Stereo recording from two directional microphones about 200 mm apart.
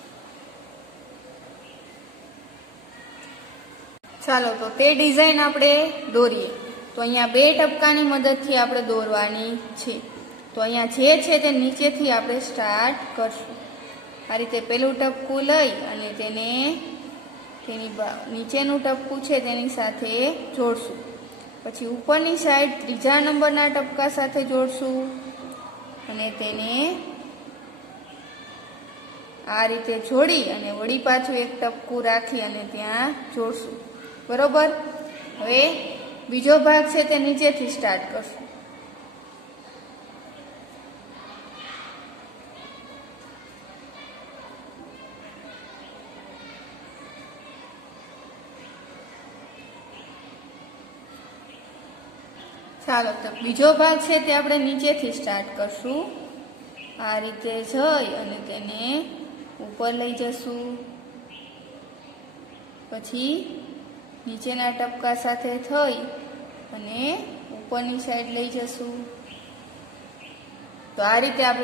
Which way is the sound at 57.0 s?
20° left (ahead or behind).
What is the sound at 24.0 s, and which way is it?
A woman's voice, 20° left (ahead or behind).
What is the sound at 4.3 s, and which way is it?
A woman's voice, 15° left (ahead or behind).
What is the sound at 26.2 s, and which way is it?
A woman's voice, 20° left (ahead or behind).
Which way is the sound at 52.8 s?
15° left (ahead or behind).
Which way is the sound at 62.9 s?
20° left (ahead or behind).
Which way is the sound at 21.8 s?
20° left (ahead or behind).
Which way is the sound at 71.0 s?
20° left (ahead or behind).